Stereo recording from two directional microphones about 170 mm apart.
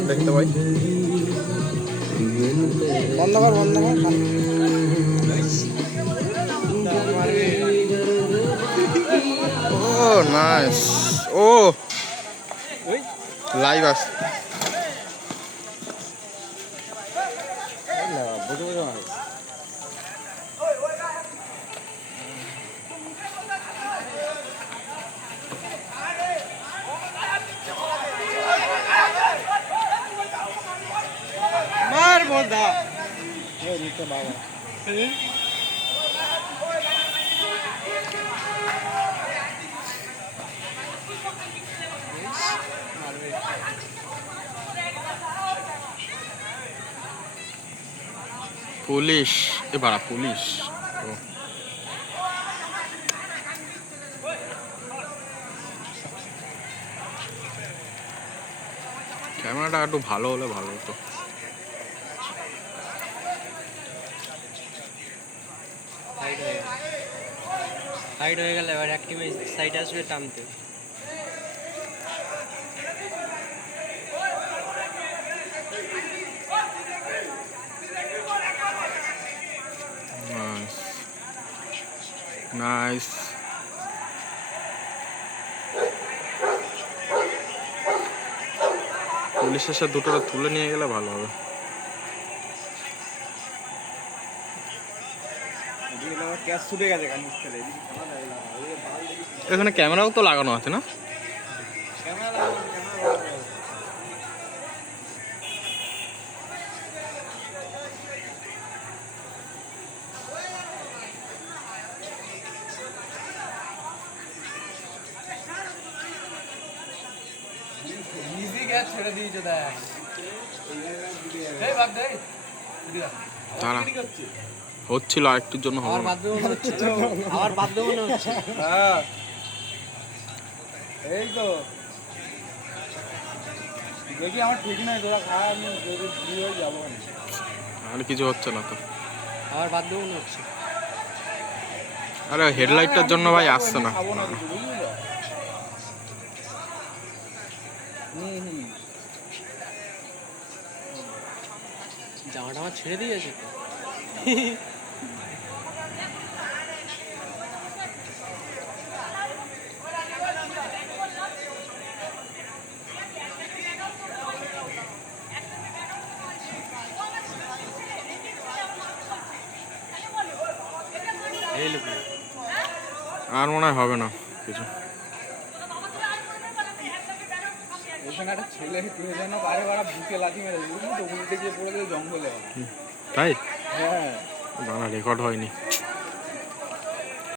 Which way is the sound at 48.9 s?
5° right (ahead or behind).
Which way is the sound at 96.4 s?
25° left (ahead or behind).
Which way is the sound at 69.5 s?
35° right (ahead or behind).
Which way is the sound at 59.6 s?
5° right (ahead or behind).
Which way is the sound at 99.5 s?
5° left (ahead or behind).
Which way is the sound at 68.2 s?
30° right (ahead or behind).